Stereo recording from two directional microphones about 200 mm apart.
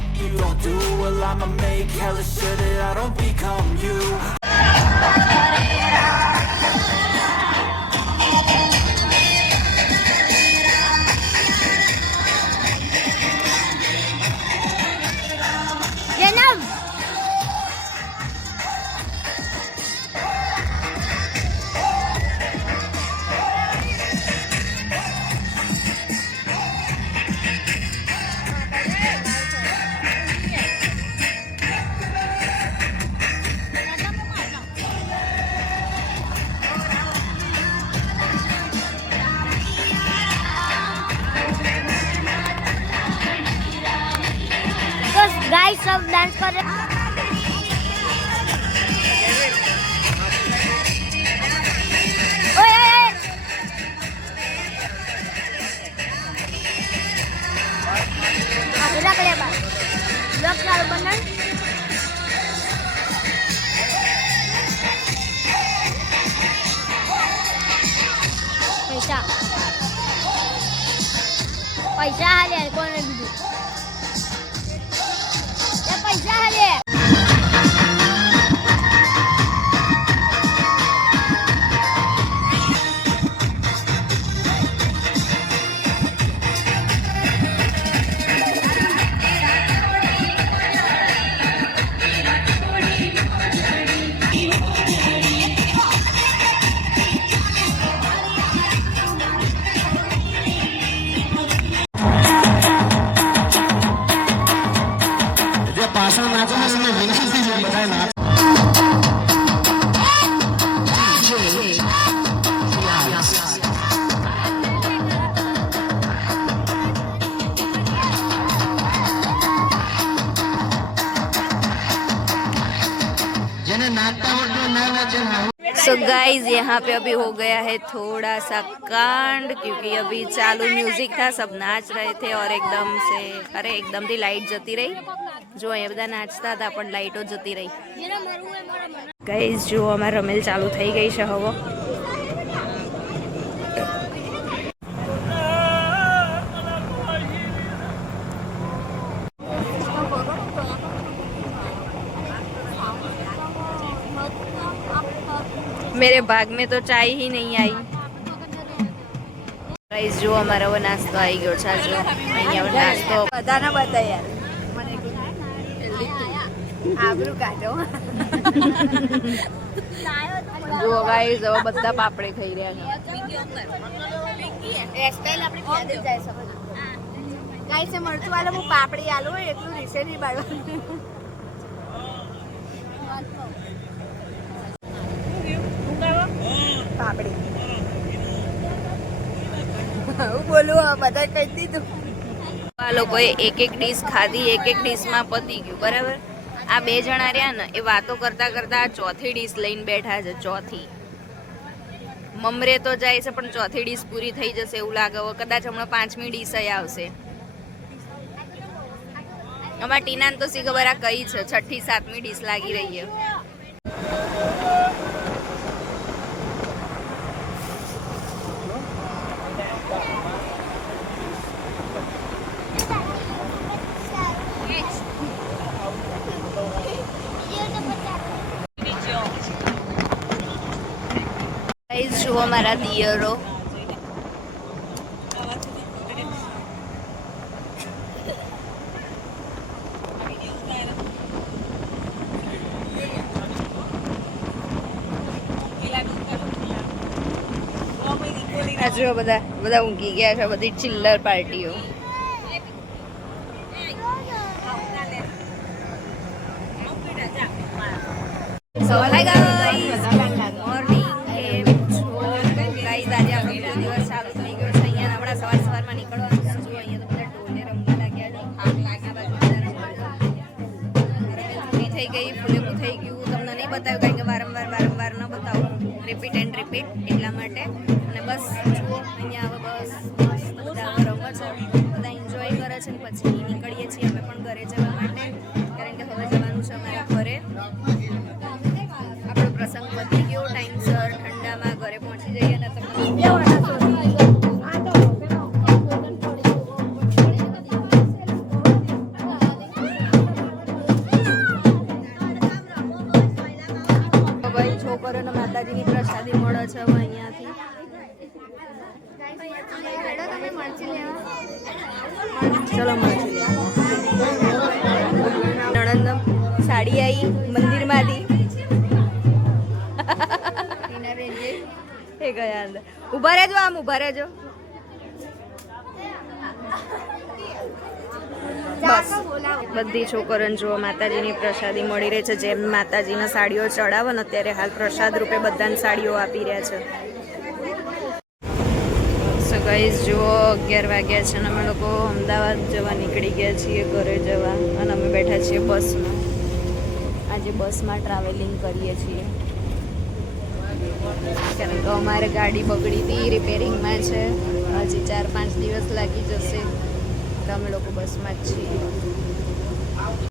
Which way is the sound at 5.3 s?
5° left (ahead or behind).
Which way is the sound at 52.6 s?
10° right (ahead or behind).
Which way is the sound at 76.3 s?
5° left (ahead or behind).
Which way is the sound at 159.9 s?
Centre (ahead or behind).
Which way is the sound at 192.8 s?
Centre (ahead or behind).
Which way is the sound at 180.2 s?
15° left (ahead or behind).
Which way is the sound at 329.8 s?
Centre (ahead or behind).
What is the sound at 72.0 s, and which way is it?
A child's voice, centre (ahead or behind).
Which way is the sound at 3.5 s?
Centre (ahead or behind).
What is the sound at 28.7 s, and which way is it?
Music, 50° left (ahead or behind).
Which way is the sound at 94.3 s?
35° right (ahead or behind).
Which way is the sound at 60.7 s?
60° right (ahead or behind).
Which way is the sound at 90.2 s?
50° right (ahead or behind).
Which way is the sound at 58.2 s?
55° right (ahead or behind).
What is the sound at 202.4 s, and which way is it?
Speech, 5° left (ahead or behind).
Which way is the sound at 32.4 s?
55° left (ahead or behind).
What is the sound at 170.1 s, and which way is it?
Vehicle, 5° left (ahead or behind).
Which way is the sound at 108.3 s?
25° right (ahead or behind).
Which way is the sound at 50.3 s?
55° right (ahead or behind).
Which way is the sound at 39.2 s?
20° left (ahead or behind).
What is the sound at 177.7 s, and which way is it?
A woman's voice, 20° left (ahead or behind).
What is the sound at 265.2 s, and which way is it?
Music, 5° right (ahead or behind).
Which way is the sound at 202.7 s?
Centre (ahead or behind).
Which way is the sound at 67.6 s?
25° right (ahead or behind).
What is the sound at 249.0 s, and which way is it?
Speech, 10° right (ahead or behind).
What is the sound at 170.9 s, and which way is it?
A woman's voice, 5° left (ahead or behind).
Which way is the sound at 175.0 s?
40° right (ahead or behind).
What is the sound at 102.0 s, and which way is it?
Music, 10° right (ahead or behind).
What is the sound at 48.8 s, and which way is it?
Music, 40° right (ahead or behind).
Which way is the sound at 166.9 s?
10° right (ahead or behind).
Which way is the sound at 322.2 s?
Centre (ahead or behind).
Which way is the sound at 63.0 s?
55° right (ahead or behind).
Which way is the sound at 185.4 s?
40° right (ahead or behind).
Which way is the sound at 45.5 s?
10° right (ahead or behind).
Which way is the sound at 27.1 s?
40° left (ahead or behind).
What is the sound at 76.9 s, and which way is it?
Music, 20° right (ahead or behind).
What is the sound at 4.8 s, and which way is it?
Music, 25° left (ahead or behind).